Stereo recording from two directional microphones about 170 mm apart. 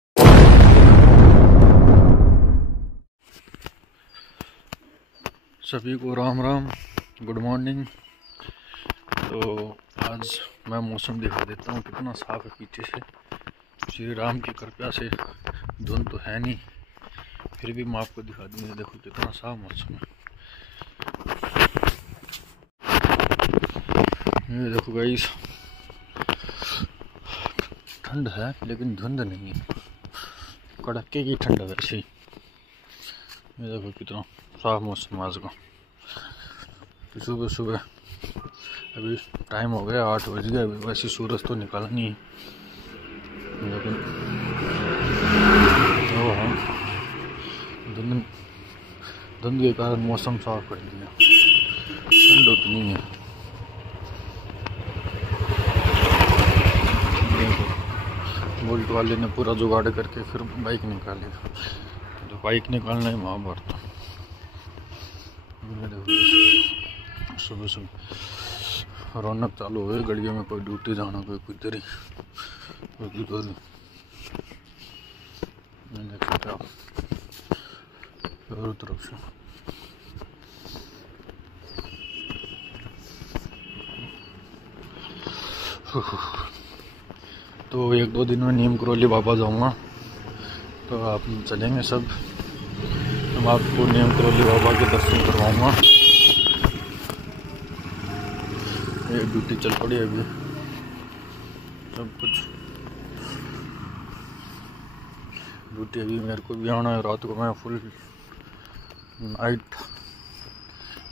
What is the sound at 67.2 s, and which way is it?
Owl, 25° right (ahead or behind).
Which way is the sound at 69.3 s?
20° right (ahead or behind).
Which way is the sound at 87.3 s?
20° right (ahead or behind).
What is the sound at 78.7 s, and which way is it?
Speech, 20° right (ahead or behind).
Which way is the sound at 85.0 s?
20° right (ahead or behind).